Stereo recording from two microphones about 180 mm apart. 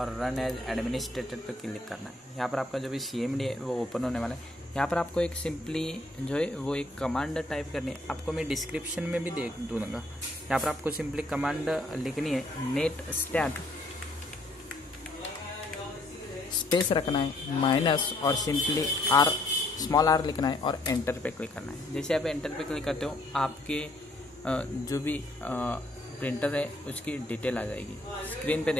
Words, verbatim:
और run as administrator पे click करना है। यहाँ पर आपका जो भी सी एम डी है वो ओपन होने वाला है। यहाँ पर आपको एक सिंपली जो है वो एक कमांड टाइप करनी है, आपको मैं डिस्क्रिप्शन में भी दे दूँगा। यहाँ पर आपको सिंपली कमांड लिखनी है, नेट स्टैट स्पेस रखना है माइनस और सिंपली आर स्मॉल आर लिखना है और एंटर पे क्लिक करना है। जैसे आप एंटर पे क्लिक करते हो आपके जो भी प्रिंटर है उसकी डिटेल आ जाएगी स्क्रीन पे।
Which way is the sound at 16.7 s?
25° left (ahead or behind).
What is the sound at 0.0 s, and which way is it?
Speech, centre (ahead or behind).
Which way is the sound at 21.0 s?
10° left (ahead or behind).